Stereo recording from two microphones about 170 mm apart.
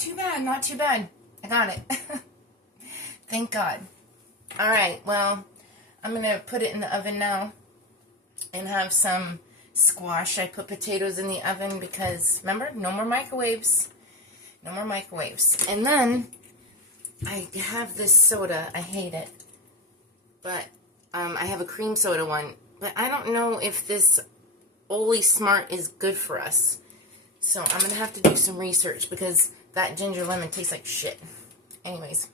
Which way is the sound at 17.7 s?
20° right (ahead or behind).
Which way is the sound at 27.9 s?
20° right (ahead or behind).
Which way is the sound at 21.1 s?
20° right (ahead or behind).